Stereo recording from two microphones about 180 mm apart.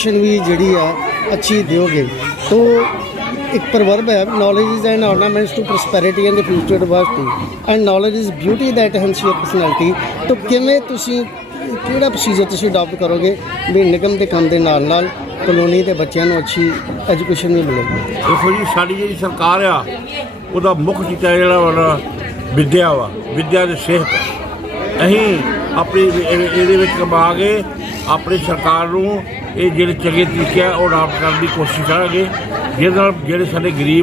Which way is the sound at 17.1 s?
30° left (ahead or behind).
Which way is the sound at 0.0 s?
40° left (ahead or behind).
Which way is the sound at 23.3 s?
Centre (ahead or behind).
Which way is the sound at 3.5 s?
40° left (ahead or behind).